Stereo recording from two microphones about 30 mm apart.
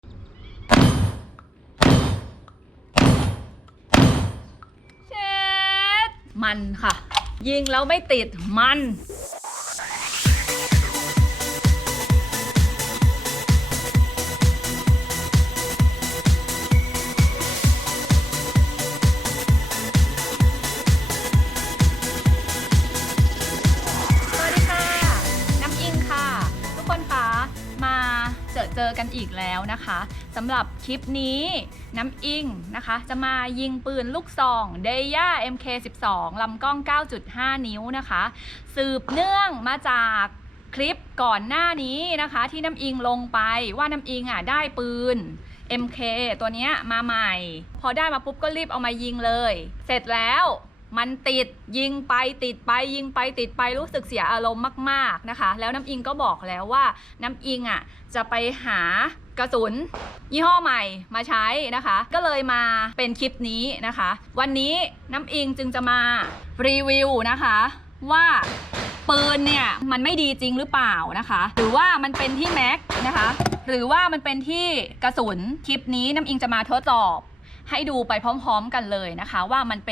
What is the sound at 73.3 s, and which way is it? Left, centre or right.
Speech, left.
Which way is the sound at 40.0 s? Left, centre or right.
Left.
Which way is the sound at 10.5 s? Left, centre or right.
Centre.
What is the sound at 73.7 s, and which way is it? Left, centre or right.
A woman's voice, centre.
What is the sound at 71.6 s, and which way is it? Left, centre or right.
A woman's voice, centre.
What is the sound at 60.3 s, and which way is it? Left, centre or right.
A woman's voice, left.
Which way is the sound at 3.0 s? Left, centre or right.
Left.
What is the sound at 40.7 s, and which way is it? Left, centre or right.
A woman's voice, left.